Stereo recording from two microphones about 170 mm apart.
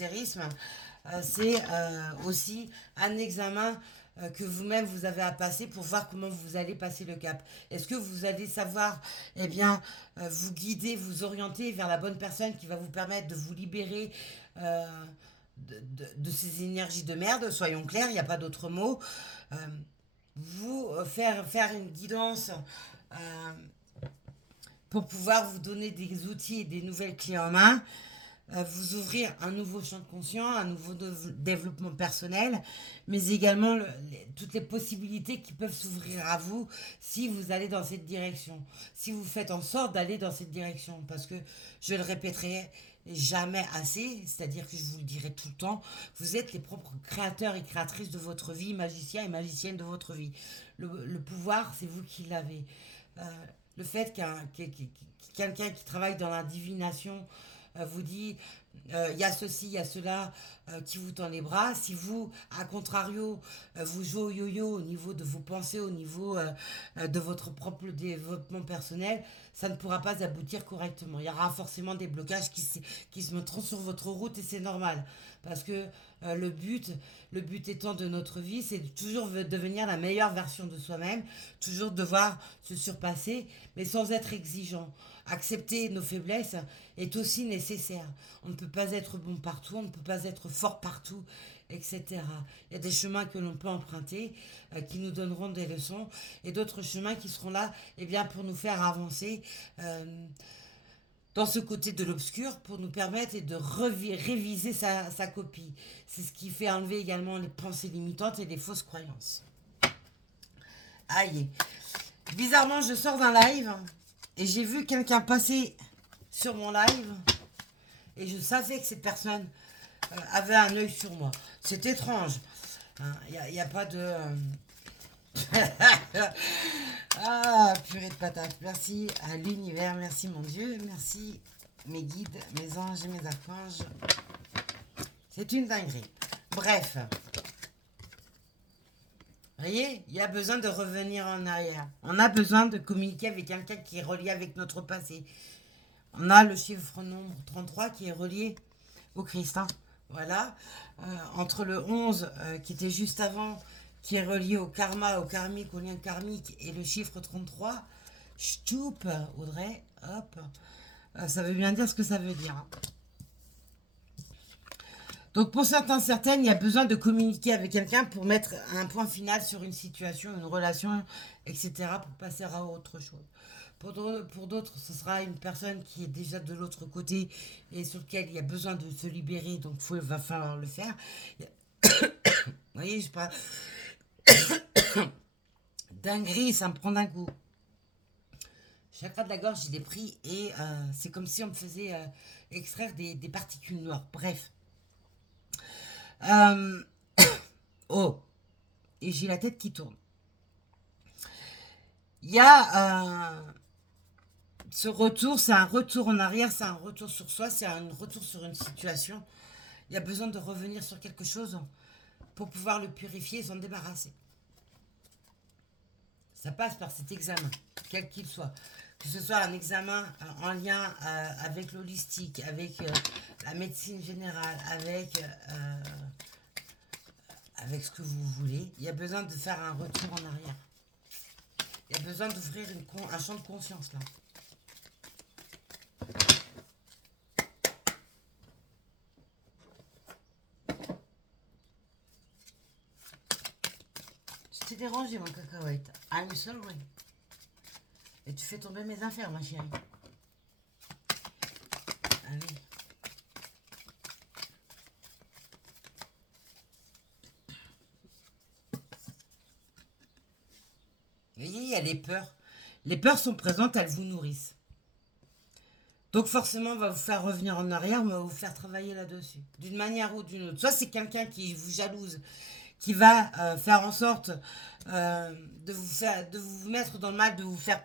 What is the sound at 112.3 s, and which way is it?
Speech, 40° right (ahead or behind).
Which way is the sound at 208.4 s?
40° right (ahead or behind).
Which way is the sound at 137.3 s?
20° left (ahead or behind).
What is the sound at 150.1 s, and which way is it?
Speech, 35° right (ahead or behind).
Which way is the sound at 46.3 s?
40° right (ahead or behind).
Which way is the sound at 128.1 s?
30° right (ahead or behind).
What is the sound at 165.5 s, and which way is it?
Speech, 35° right (ahead or behind).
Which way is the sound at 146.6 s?
45° right (ahead or behind).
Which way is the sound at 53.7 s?
40° right (ahead or behind).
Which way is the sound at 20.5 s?
45° right (ahead or behind).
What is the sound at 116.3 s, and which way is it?
Speech, 45° right (ahead or behind).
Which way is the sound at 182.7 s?
35° right (ahead or behind).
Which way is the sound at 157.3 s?
40° right (ahead or behind).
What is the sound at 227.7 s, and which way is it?
Speech, 35° right (ahead or behind).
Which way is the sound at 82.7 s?
45° right (ahead or behind).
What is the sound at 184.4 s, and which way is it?
Cough, 30° right (ahead or behind).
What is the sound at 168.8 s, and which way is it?
Speech, 35° right (ahead or behind).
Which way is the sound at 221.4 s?
35° right (ahead or behind).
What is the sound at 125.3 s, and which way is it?
Cutlery, 40° right (ahead or behind).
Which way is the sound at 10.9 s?
40° right (ahead or behind).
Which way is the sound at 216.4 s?
40° right (ahead or behind).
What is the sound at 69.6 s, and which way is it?
Speech, 40° right (ahead or behind).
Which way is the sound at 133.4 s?
40° right (ahead or behind).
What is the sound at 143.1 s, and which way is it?
Speech, 40° right (ahead or behind).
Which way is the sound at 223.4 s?
40° right (ahead or behind).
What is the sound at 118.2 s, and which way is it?
Cutlery, 40° right (ahead or behind).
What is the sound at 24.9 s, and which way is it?
A man's voice, 45° right (ahead or behind).